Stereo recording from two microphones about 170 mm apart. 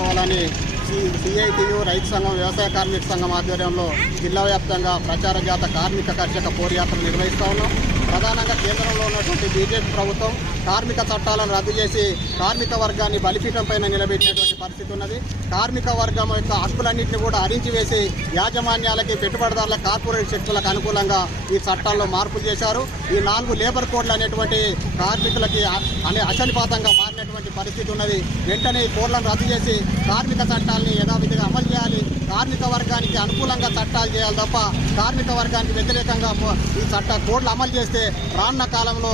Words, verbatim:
కావాలని సిఐటియు రైతు సంఘం వ్యవసాయ కార్మిక సంఘం ఆధ్వర్యంలో జిల్లా వ్యాప్తంగా ప్రచార జాత కార్మిక కర్షక పోరుయాత్రలు నిర్వహిస్తూ ఉన్నాం. ప్రధానంగా కేంద్రంలో ఉన్నటువంటి బీజేపీ ప్రభుత్వం కార్మిక చట్టాలను రద్దు చేసి కార్మిక వర్గాన్ని బలిపీఠం పైన నిలబెట్టినటువంటి పరిస్థితి ఉన్నది. కార్మిక వర్గం యొక్క హక్కులన్నింటినీ కూడా హరించి యాజమాన్యాలకి, పెట్టుబడిదారుల, కార్పొరేట్ శక్తులకు అనుకూలంగా ఈ చట్టాల్లో మార్పులు చేశారు. ఈ నాలుగు లేబర్ కోడ్లు అనేటువంటి కార్మికులకి అనే అశనిపాతంగా మారినటువంటి పరిస్థితి ఉన్నది. వెంటనే ఈ కోడ్లను రద్దు చేసి కార్మిక చట్టాలని యథావిధిగా అమలు చేయాలి. కార్మిక వర్గానికి అనుకూలంగా చట్టాలు చేయాలి తప్ప కార్మిక వర్గానికి వ్యతిరేకంగా ఈ చట్ట కోడ్లు అమలు చేస్తే రానున్న కాలంలో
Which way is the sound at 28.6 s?
25° left (ahead or behind).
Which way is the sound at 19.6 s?
25° left (ahead or behind).